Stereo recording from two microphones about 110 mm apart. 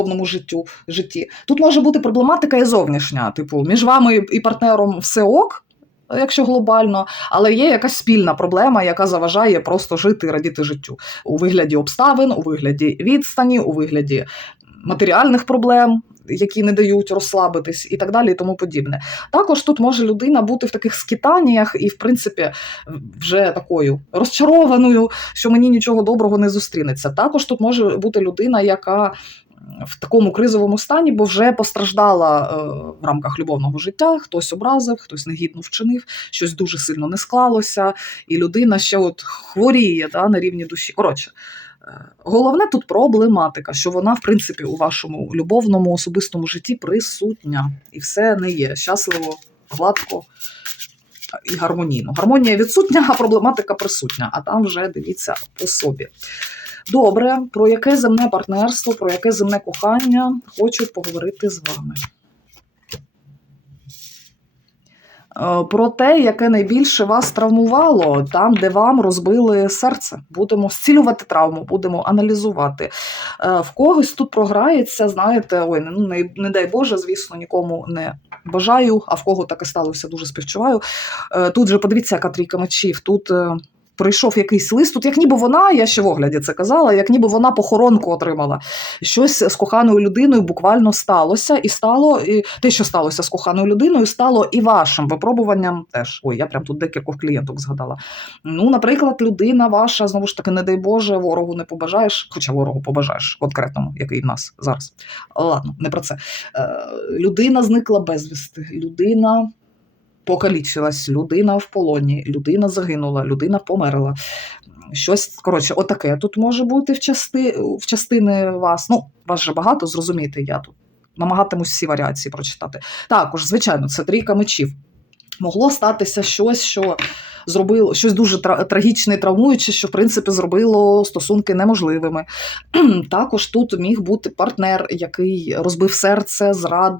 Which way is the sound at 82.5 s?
40° left (ahead or behind).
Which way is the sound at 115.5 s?
25° left (ahead or behind).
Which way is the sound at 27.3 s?
60° left (ahead or behind).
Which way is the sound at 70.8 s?
30° left (ahead or behind).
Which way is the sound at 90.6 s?
25° left (ahead or behind).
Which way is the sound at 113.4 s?
40° left (ahead or behind).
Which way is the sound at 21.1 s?
25° left (ahead or behind).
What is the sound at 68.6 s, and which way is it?
Speech, 30° left (ahead or behind).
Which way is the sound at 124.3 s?
60° left (ahead or behind).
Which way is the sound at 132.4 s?
50° left (ahead or behind).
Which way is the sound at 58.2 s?
45° left (ahead or behind).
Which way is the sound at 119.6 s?
25° left (ahead or behind).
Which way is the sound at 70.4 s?
50° left (ahead or behind).